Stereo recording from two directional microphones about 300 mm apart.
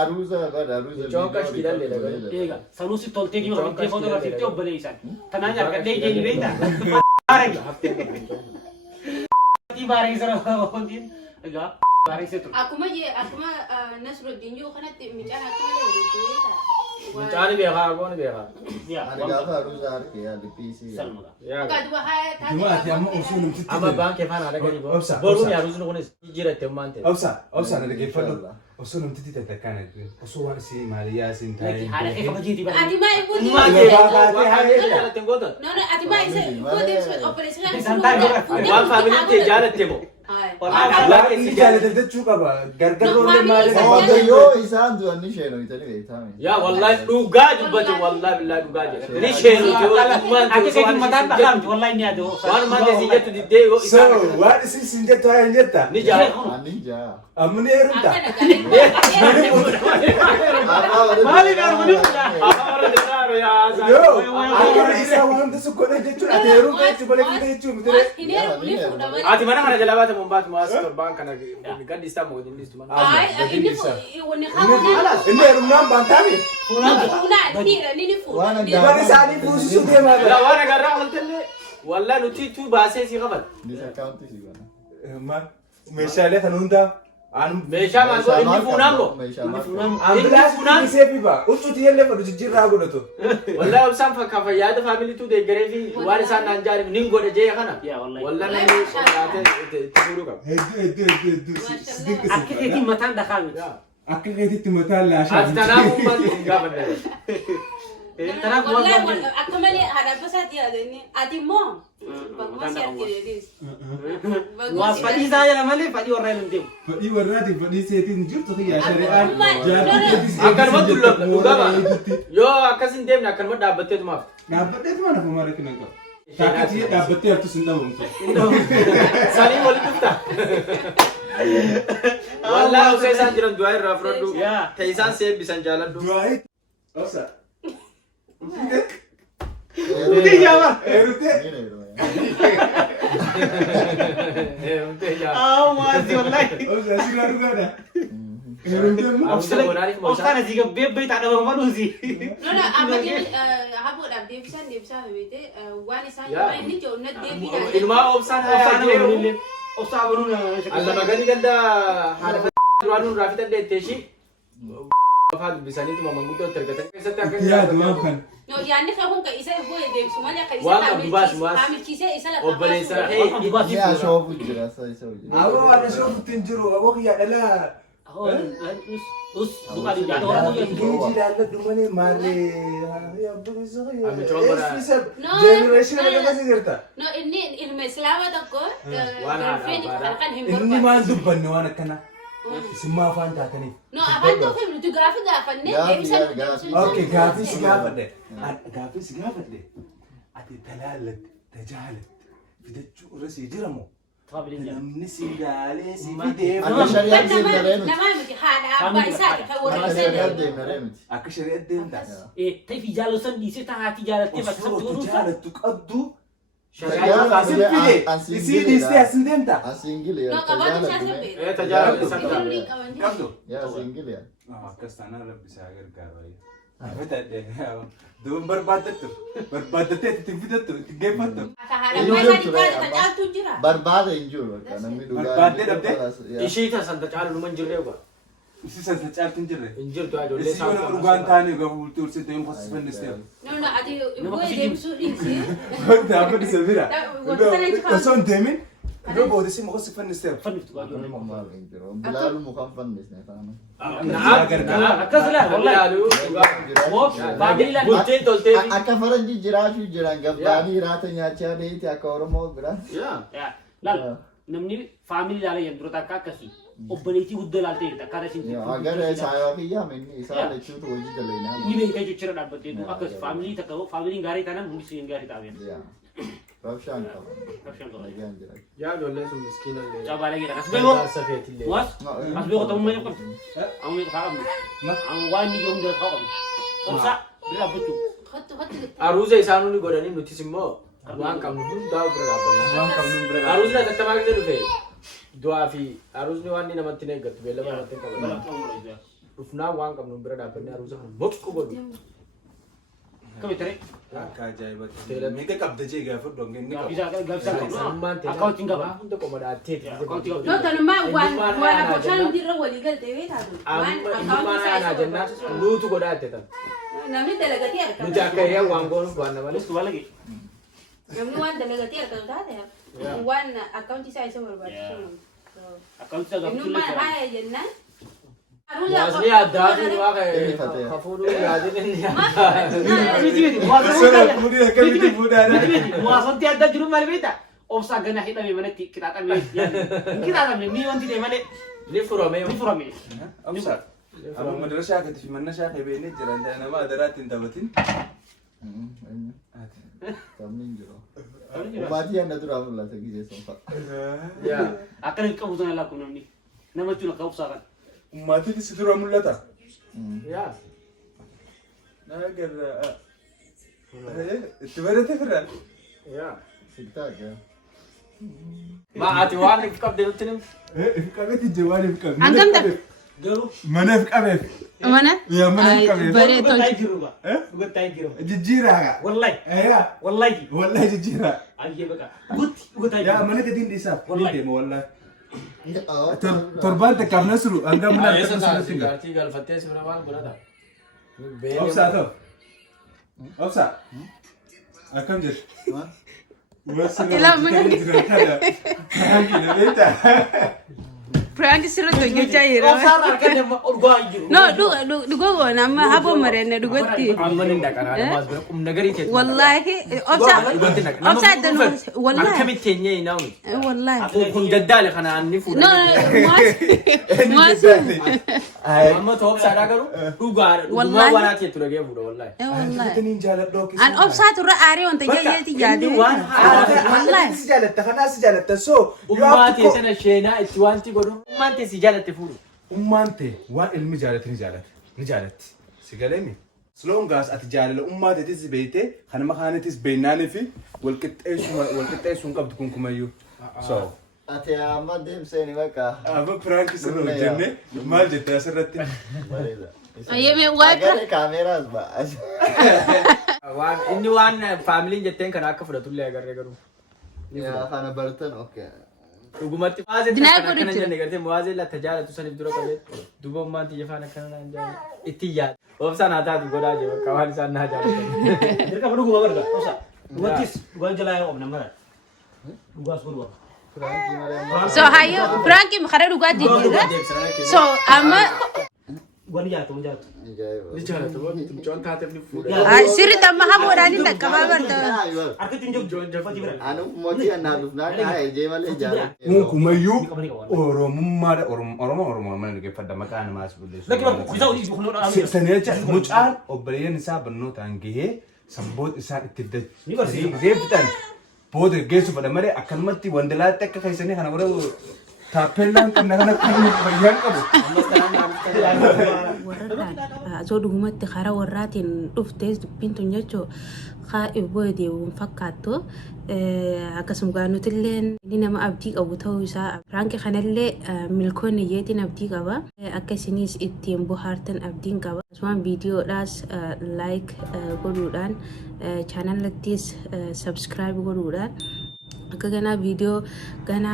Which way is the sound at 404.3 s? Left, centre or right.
Centre.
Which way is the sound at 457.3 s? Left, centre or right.
Centre.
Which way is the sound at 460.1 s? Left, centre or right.
Centre.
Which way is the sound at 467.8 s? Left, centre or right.
Right.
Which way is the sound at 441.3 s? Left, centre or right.
Centre.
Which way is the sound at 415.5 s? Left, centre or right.
Centre.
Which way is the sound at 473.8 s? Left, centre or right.
Centre.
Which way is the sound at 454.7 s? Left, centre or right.
Centre.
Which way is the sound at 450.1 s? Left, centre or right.
Centre.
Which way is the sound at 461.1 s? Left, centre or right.
Centre.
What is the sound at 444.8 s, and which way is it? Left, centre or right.
A woman's voice, centre.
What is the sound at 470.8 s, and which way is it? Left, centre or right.
A woman's voice, centre.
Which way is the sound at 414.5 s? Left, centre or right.
Centre.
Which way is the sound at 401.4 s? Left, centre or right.
Centre.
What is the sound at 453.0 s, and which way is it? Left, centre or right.
Chuckle, centre.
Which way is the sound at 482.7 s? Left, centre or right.
Centre.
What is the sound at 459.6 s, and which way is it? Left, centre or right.
A woman's voice, centre.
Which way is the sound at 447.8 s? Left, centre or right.
Right.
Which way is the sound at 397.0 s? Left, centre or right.
Centre.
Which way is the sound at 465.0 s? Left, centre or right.
Centre.